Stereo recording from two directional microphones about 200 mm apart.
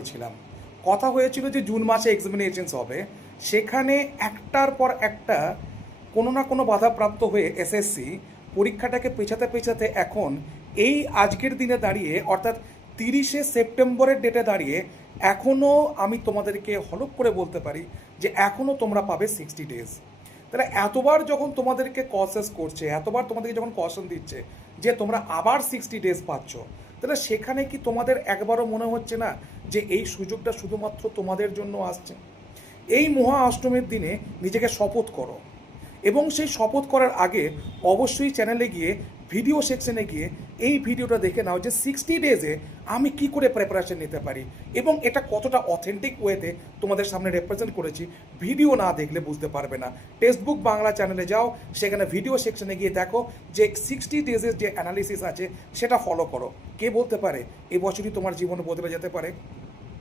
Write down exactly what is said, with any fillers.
ছিলাম। কথা হয়েছিল যে জুন মাসে এক্সামিনেশনস হবে, সেখানে একটার পর একটা কোনো না কোনো বাধাপ্রাপ্ত হয়ে এসএসসি পরীক্ষাটাকে পেছাতে পেছাতে এখন এই আজকের দিনে দাঁড়িয়ে অর্থাৎ তিরিশে সেপ্টেম্বরের ডেটে দাঁড়িয়ে এখনও আমি তোমাদেরকে হলফ করে বলতে পারি যে এখনও তোমরা পাবে সিক্সটি ডেজ। তাহলে এতবার যখন তোমাদেরকে কসেস করছে, এতবার তোমাদেরকে যখন কশন দিচ্ছে যে তোমরা আবার সিক্সটি ডেজ পাচ্ছ, তাহলে সেখানে কি তোমাদের একবারও মনে হচ্ছে না যে এই সুযোগটা শুধুমাত্র তোমাদের জন্য আসছে? এই মহা অষ্টমীর দিনে নিজেকে শপথ করো এবং সেই শপথ করার আগে অবশ্যই চ্যানেলে গিয়ে ভিডিও সেকশনে গিয়ে এই ভিডিওটা দেখে নাও যে সিক্সটি ডেজে আমি কি করে প্রিপারেশন নিতে পারি এবং এটা কতটা অথেন্টিক ওয়েতে তোমাদের সামনে রিপ্রেজেন্ট করেছি। ভিডিও না দেখলে বুঝতে পারবে না। টেক্সটবুক বাংলা চ্যানেলে যাও, সেখানে ভিডিও সেকশনে গিয়ে দেখো যে সিক্সটি ডেজের যে অ্যানালিসিস আছে সেটা ফলো করো। কে বলতে পারে এই বছরই তোমার জীবন বদলে যেতে পারে।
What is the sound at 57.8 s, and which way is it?
A man's voice, 15° left (ahead or behind).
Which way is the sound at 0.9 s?
15° left (ahead or behind).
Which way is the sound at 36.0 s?
15° left (ahead or behind).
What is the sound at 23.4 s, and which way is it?
Speech, 15° left (ahead or behind).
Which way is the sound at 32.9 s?
15° left (ahead or behind).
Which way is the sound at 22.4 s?
35° left (ahead or behind).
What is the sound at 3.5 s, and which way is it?
Speech, 10° left (ahead or behind).